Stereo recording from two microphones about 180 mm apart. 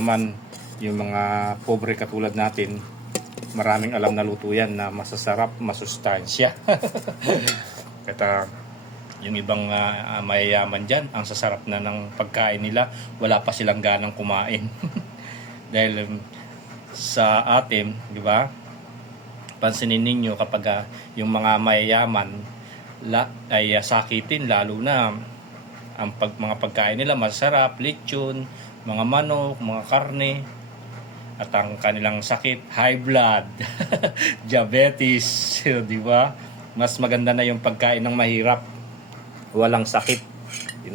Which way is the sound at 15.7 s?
30° right (ahead or behind).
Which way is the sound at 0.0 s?
10° right (ahead or behind).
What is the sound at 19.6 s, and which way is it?
A man's voice, 25° right (ahead or behind).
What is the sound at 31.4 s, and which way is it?
Speech, 30° right (ahead or behind).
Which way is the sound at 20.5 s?
25° right (ahead or behind).